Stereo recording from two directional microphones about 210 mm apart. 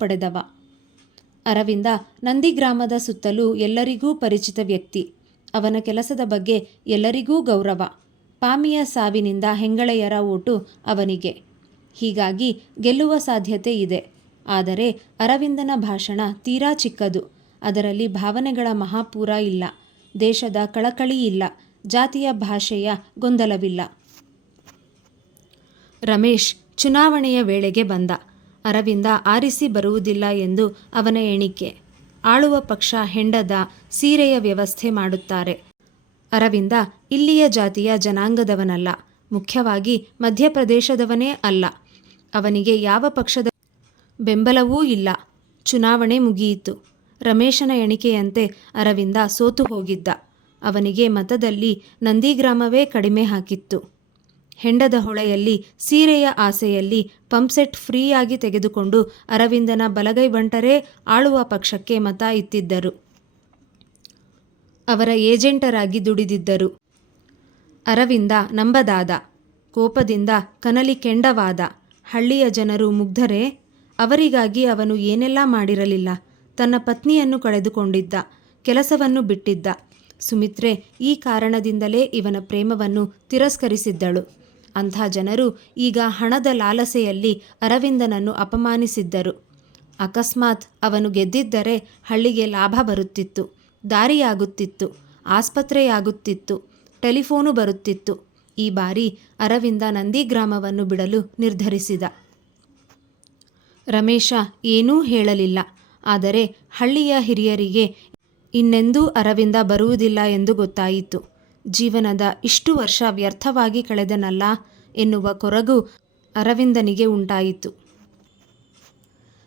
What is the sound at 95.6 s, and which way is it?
Speech, 40° right (ahead or behind).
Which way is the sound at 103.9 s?
40° right (ahead or behind).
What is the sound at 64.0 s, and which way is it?
Chewing, 35° right (ahead or behind).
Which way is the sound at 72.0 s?
40° right (ahead or behind).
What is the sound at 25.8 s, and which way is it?
A woman's voice, 40° right (ahead or behind).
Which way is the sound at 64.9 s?
35° right (ahead or behind).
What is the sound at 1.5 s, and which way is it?
A woman's voice, 30° right (ahead or behind).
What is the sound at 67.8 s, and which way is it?
Speech, 35° right (ahead or behind).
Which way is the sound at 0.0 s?
30° right (ahead or behind).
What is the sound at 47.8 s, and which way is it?
Speech, 40° right (ahead or behind).